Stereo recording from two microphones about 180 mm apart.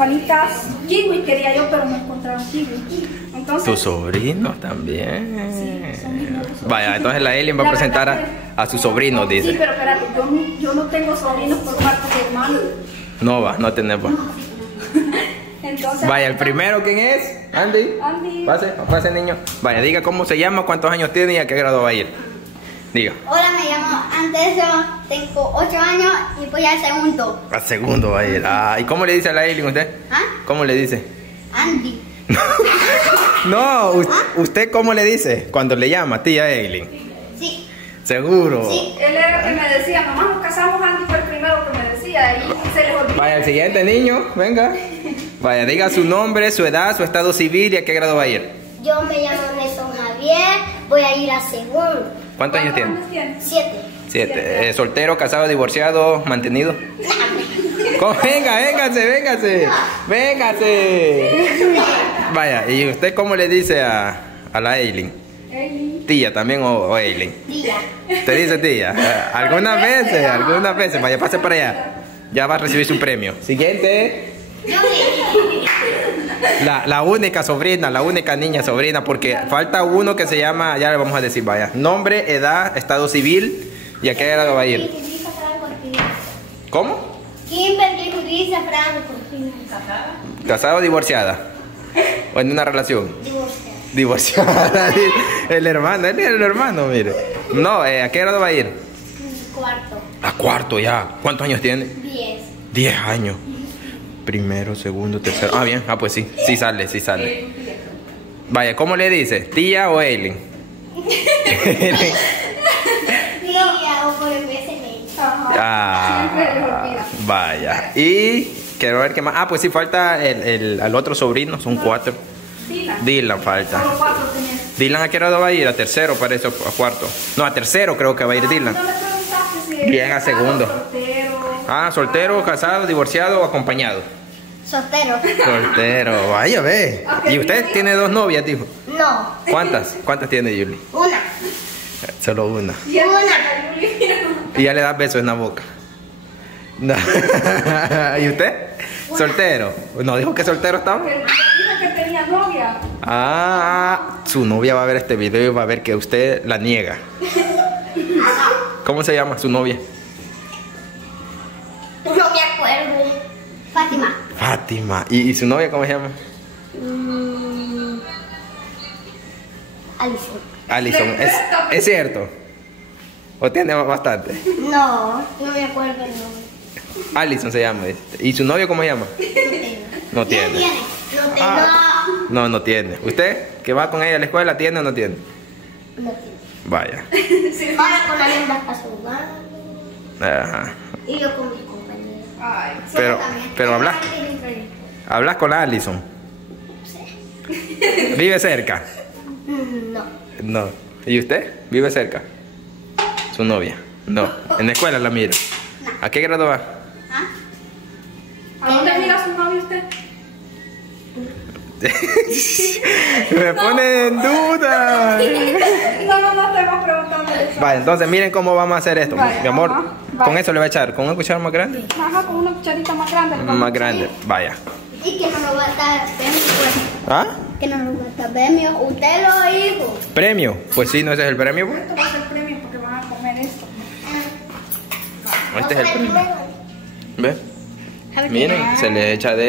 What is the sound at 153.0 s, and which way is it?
Speech, 5° left (ahead or behind).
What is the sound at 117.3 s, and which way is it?
Speech, 10° left (ahead or behind).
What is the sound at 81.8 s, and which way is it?
Speech, 25° left (ahead or behind).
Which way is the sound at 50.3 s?
30° left (ahead or behind).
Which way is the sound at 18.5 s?
20° right (ahead or behind).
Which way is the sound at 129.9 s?
Centre (ahead or behind).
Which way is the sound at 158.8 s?
10° left (ahead or behind).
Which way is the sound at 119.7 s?
15° left (ahead or behind).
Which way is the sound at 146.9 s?
5° left (ahead or behind).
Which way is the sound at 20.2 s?
5° left (ahead or behind).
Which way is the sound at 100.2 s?
10° left (ahead or behind).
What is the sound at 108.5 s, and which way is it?
Speech, 10° left (ahead or behind).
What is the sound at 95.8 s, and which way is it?
Speech, 5° left (ahead or behind).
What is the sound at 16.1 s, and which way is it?
Speech, 5° left (ahead or behind).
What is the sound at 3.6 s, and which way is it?
A man's voice, 5° left (ahead or behind).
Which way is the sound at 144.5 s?
10° left (ahead or behind).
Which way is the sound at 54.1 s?
10° left (ahead or behind).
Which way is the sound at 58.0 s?
10° left (ahead or behind).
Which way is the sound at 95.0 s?
10° left (ahead or behind).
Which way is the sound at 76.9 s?
5° left (ahead or behind).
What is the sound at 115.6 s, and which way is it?
Speech, 10° left (ahead or behind).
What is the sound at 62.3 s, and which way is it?
A man's voice, 10° left (ahead or behind).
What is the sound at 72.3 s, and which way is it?
Speech, 10° left (ahead or behind).